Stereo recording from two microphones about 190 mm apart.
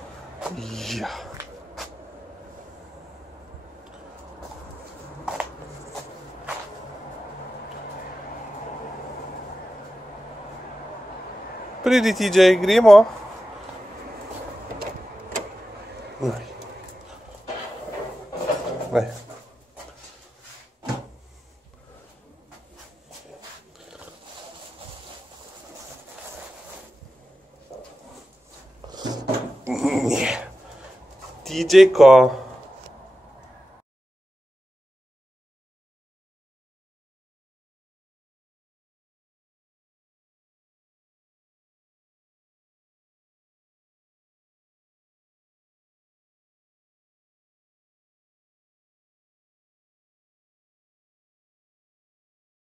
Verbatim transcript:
Ja. Pridi, T J, gremo. Ne. T J ko.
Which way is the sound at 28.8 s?
20° right (ahead or behind).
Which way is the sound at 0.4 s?
Centre (ahead or behind).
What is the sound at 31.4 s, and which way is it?
Speech, centre (ahead or behind).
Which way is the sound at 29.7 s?
Centre (ahead or behind).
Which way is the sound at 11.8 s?
Centre (ahead or behind).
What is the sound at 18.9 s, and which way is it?
Speech, 5° right (ahead or behind).